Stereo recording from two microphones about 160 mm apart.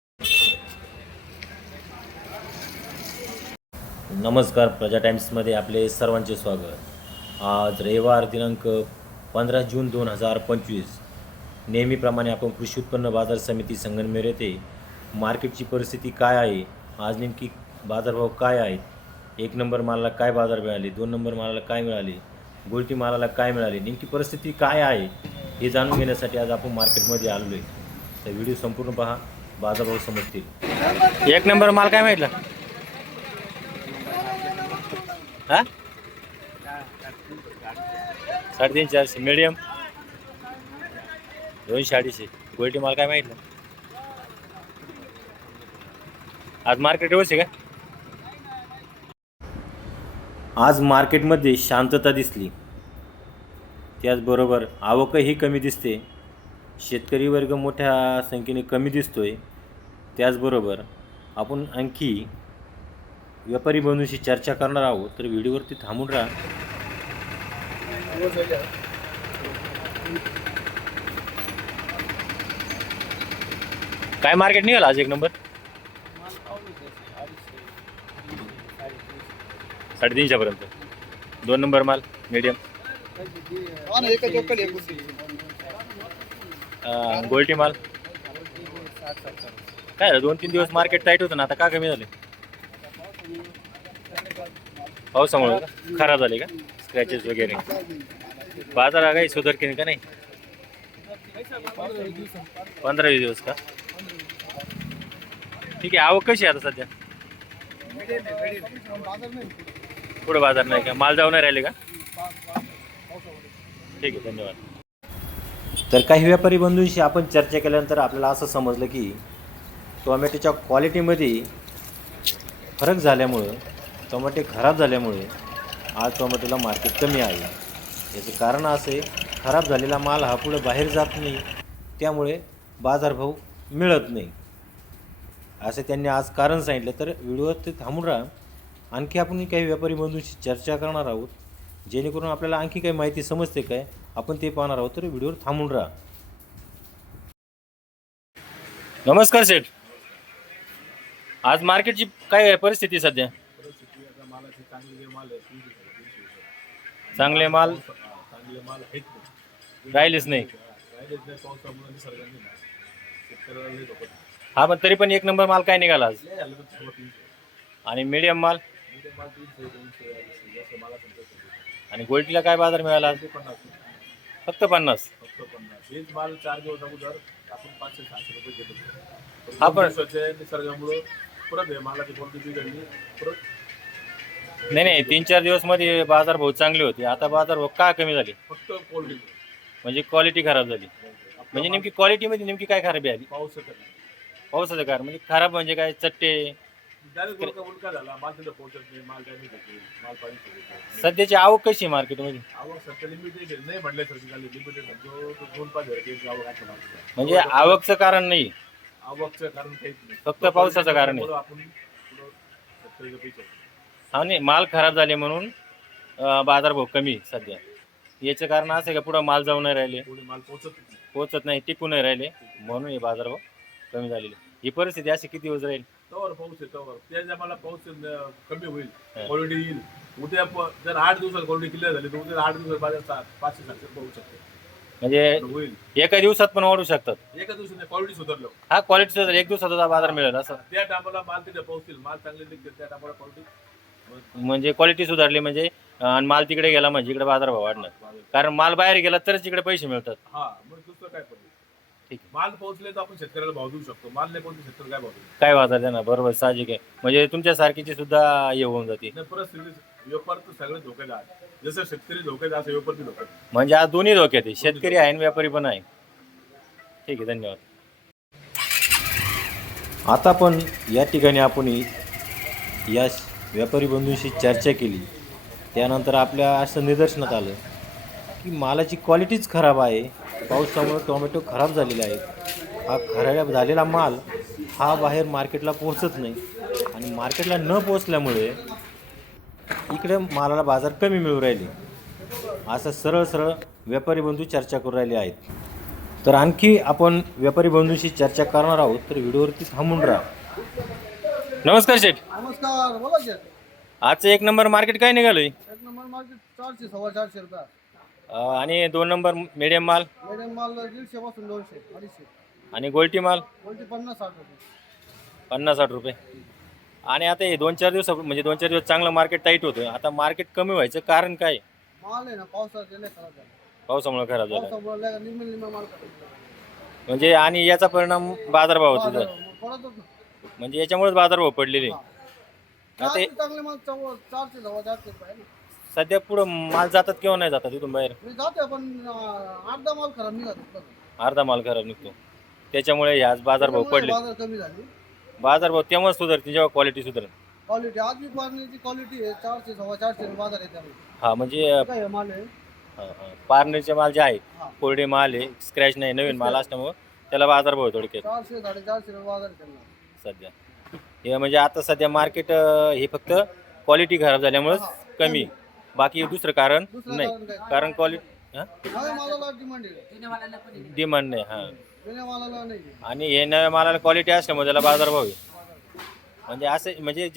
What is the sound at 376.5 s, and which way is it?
Speech, 5° right (ahead or behind).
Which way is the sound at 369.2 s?
30° right (ahead or behind).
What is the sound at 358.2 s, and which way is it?
Speech, 30° right (ahead or behind).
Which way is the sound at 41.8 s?
10° right (ahead or behind).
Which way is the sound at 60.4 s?
5° left (ahead or behind).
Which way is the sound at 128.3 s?
5° left (ahead or behind).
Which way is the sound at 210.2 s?
5° right (ahead or behind).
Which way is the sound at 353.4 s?
5° left (ahead or behind).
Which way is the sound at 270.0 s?
10° left (ahead or behind).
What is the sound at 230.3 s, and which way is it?
A man's voice, 25° right (ahead or behind).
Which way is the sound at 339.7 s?
30° right (ahead or behind).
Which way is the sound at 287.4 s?
5° left (ahead or behind).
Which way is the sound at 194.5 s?
5° right (ahead or behind).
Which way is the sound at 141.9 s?
5° left (ahead or behind).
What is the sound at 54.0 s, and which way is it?
Speech, 5° left (ahead or behind).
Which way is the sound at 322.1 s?
20° right (ahead or behind).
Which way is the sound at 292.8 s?
5° left (ahead or behind).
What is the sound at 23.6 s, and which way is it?
Speech, 5° left (ahead or behind).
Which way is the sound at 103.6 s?
75° right (ahead or behind).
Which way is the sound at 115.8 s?
Centre (ahead or behind).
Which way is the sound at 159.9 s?
5° right (ahead or behind).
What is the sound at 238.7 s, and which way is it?
Speech, 10° right (ahead or behind).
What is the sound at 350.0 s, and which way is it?
A man's voice, 30° right (ahead or behind).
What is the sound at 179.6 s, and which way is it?
Speech, 5° right (ahead or behind).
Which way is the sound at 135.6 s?
5° left (ahead or behind).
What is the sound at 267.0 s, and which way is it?
Speech, 5° right (ahead or behind).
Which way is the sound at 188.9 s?
35° right (ahead or behind).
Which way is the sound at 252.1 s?
5° right (ahead or behind).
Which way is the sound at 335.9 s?
Centre (ahead or behind).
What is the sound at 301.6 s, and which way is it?
A man's voice, centre (ahead or behind).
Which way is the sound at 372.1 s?
35° right (ahead or behind).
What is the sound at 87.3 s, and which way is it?
Speech, 10° right (ahead or behind).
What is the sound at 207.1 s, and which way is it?
Speech, 5° right (ahead or behind).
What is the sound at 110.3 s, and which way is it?
Speech, 5° right (ahead or behind).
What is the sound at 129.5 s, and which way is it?
Speech, 5° left (ahead or behind).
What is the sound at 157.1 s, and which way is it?
Speech, 5° right (ahead or behind).